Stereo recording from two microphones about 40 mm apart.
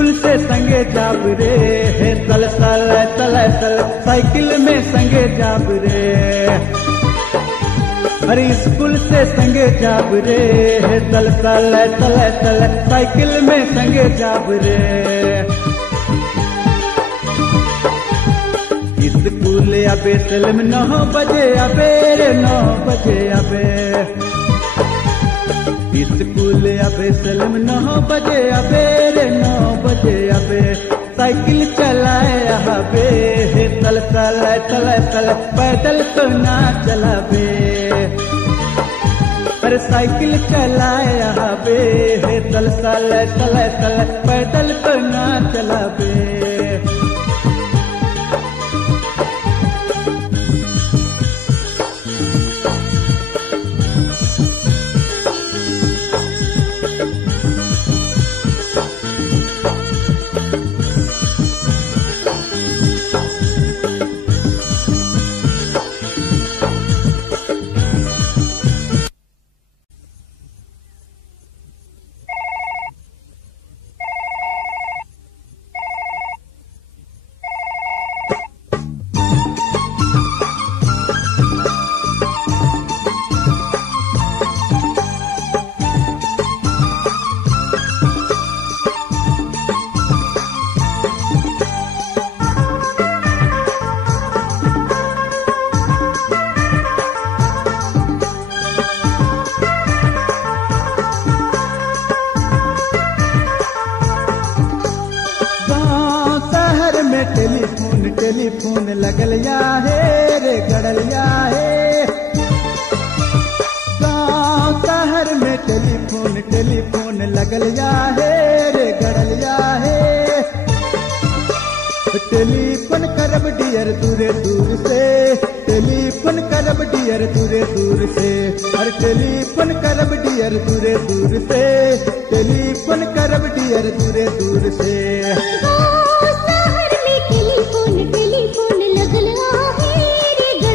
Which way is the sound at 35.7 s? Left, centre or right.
Left.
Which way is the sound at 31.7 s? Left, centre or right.
Left.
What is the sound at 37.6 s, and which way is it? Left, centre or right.
Music, left.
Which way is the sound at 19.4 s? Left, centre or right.
Left.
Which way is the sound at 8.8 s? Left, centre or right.
Left.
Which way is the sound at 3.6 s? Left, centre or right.
Left.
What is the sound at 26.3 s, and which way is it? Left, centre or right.
Music, left.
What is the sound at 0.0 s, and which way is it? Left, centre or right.
Music, left.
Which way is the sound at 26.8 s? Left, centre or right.
Left.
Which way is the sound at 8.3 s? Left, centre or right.
Left.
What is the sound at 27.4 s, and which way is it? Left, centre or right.
Music, left.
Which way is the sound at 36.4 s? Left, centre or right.
Left.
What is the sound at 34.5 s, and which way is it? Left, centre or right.
Music, left.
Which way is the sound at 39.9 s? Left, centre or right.
Left.